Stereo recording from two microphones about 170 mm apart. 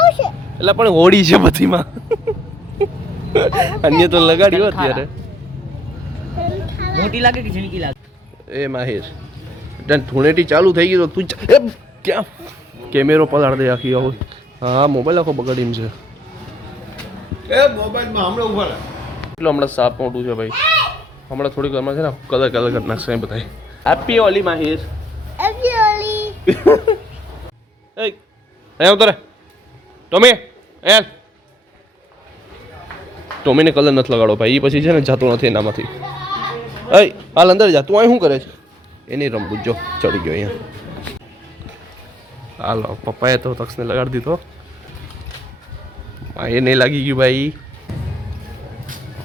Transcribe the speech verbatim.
એટલે પણ હોડી છે બધીમાં અન્ય તો લગાડ્યો અત્યારે મોટી લાગે કે ઝીણકી લાગે એ માહેર ડન ધૂણેટી ચાલુ થઈ ગઈ તો તું એ ક્યાં કેમેરો પલાળ દે આખી આવો હા મોબાઈલ આખો બગાડીમ છે એ મોબાઈલમાં હમણાં ઉભા રહે એટલો હમણાં સાપ મોટું છે ભાઈ હમણાં થોડીક વારમાં છે ને કલર કલર કરી નાખશે બધાય હેપી હોલી માહેર હેપી હોલી એ અહીંયા ઉતરે ટોમી એ ટોમીને કલર નથી લગાડો ભાઈ એ પછી છે ને જાતો નથી એનામાંથી એ હાલ અંદર જા તું અહીં શું કરે છે એની રમવું જો ચડી ગયો અહીંયા હાલો પપ્પાએ તો તક્ષને લગાડી દીધો એ નહીં લાગી ગયું ભાઈ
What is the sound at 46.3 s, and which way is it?
Speech, 15° right (ahead or behind).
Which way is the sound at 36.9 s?
15° right (ahead or behind).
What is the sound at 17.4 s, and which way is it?
A man's voice, 85° right.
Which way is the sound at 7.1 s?
50° right (ahead or behind).